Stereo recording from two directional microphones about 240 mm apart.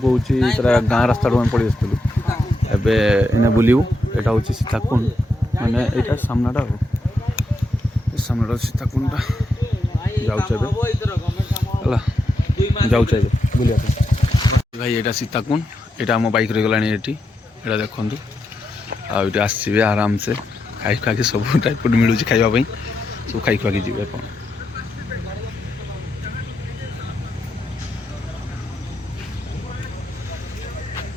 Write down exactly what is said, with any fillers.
ହଉଛି ପୁରା ଗାଁ ରାସ୍ତାରୁ ଆମେ ପଳେଇ ଆସିଥିଲୁ। ଏବେ ଏନେ ବୁଲିବୁ। ଏଇଟା ହେଉଛି ସୀତାକୁଣ୍ଡ, ମାନେ ଏଇଟା ସାମ୍ନାଟା ଆଉ ସାମ୍ନାଟା ସୀତାକୁଣ୍ଡଟା ଯାଉଛୁ ଏବେ ହେଲା, ଯାଉଛୁ ଏବେ ବୁଲିବା ପାଇଁ। ଭାଇ ଏଇଟା ସୀତାକୁଣ୍ଡ, ଏଇଟା ଆମ ବାଇକ୍ରେ ଗଲାଣି ଏଠି, ଏଇଟା ଦେଖନ୍ତୁ। ଆଉ ଏଠି ଆସିବେ ଆରାମସେ, ଖାଇ ଖୁଆକି ସବୁ ଟାଇପ୍ ମିଳୁଛି ଖାଇବା ପାଇଁ, ସବୁ ଖାଇ ଖୁଆକି ଯିବେ ଆପଣ।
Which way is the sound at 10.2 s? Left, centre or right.
Centre.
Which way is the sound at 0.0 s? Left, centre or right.
Centre.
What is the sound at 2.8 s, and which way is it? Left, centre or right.
Speech, centre.